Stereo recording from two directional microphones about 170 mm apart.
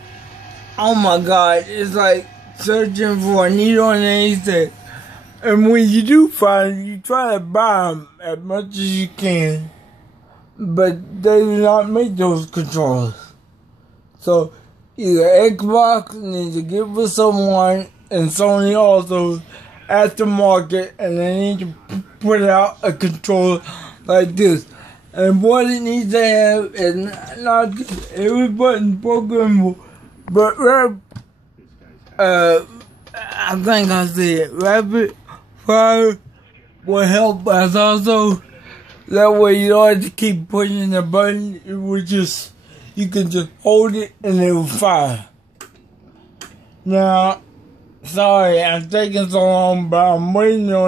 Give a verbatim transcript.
Oh my God, it's like searching for a needle in a haystack. And when you do find, you try to buy them as much as you can. But they do not make those controllers. So either Xbox needs to get with someone, and Sony also aftermarket, and they need to put out a controller like this. And what it needs to have is not just every button programmable, but uh, I think I said rapid fire will help us also. That way you don't have to keep pushing the button. It will just, you can just hold it and it will fire. Now, sorry I'm taking so long, but I'm waiting on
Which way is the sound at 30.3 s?
25° left (ahead or behind).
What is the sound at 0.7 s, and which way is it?
Speech, 20° right (ahead or behind).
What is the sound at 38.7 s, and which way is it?
A man's voice, 10° left (ahead or behind).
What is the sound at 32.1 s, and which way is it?
Speech, centre (ahead or behind).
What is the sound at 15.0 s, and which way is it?
Speech, 20° left (ahead or behind).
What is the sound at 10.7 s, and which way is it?
Speech, 20° left (ahead or behind).